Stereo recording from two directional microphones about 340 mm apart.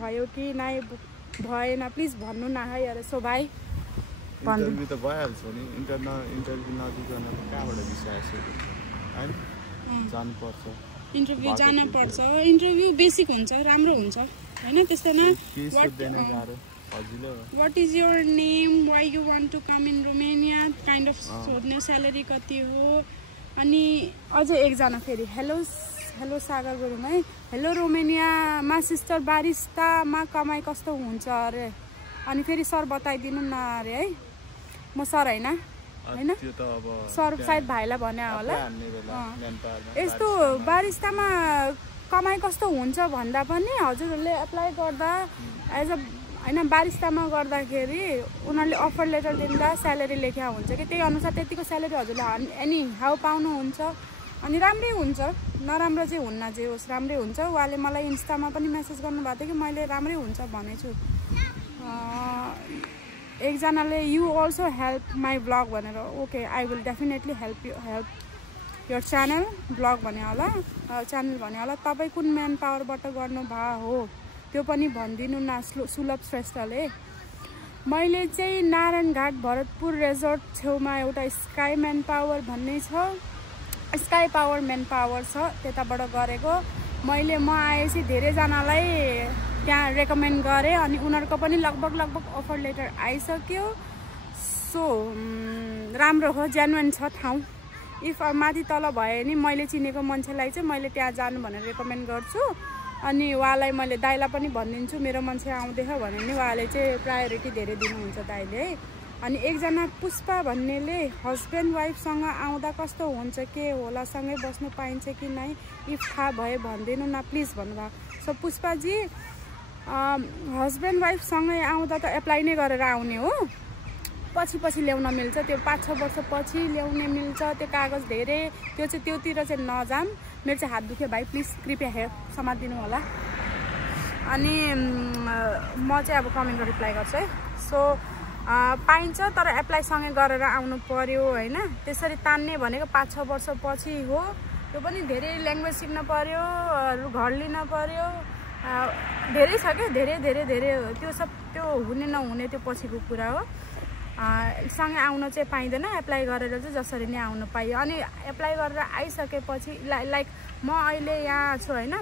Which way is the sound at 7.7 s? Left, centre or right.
Right.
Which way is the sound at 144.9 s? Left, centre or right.
Left.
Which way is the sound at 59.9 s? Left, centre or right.
Centre.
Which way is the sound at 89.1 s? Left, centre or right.
Right.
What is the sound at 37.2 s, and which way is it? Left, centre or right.
A woman's voice, centre.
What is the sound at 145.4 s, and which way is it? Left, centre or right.
Speech, centre.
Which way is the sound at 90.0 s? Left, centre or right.
Centre.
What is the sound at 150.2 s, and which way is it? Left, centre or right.
Speech, left.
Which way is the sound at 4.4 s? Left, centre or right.
Centre.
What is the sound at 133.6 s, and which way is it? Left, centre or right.
Vehicle, left.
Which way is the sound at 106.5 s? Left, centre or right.
Right.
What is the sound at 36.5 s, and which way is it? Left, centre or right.
Speech, left.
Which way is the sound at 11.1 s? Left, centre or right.
Centre.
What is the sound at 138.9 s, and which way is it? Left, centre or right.
Speech, centre.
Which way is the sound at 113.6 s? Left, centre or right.
Centre.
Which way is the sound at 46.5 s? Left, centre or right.
Centre.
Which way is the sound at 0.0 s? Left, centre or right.
Centre.